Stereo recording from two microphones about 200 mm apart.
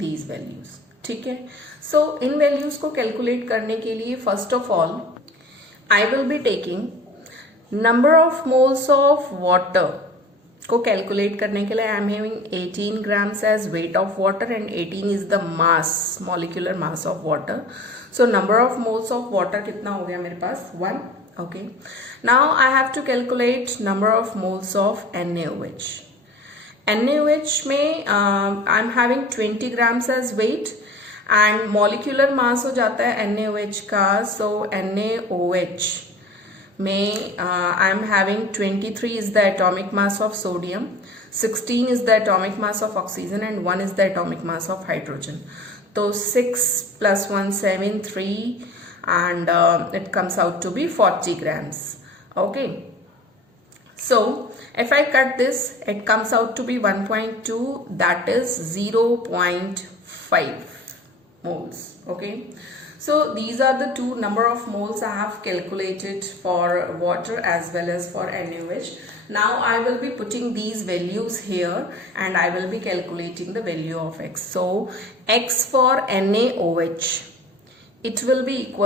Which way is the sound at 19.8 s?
70° right (ahead or behind).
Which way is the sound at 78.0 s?
50° right (ahead or behind).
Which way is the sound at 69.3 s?
75° right (ahead or behind).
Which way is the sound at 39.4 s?
50° right (ahead or behind).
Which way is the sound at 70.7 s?
60° right (ahead or behind).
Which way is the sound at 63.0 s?
55° right (ahead or behind).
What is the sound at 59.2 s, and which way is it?
Speech, 60° right (ahead or behind).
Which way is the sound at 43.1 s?
60° right (ahead or behind).